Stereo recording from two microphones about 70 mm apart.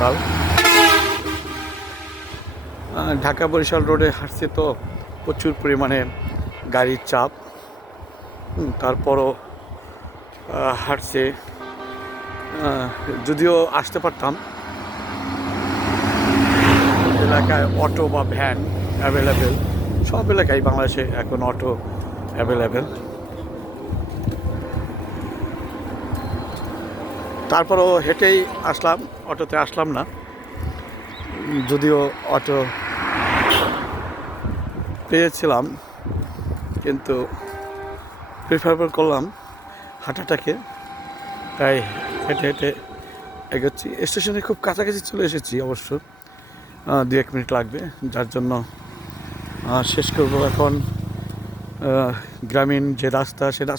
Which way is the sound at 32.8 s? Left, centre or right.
Left.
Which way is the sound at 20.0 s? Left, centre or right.
Left.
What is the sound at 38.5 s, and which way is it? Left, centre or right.
Speech, left.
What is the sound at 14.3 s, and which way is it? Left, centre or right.
Vehicle, left.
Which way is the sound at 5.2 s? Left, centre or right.
Left.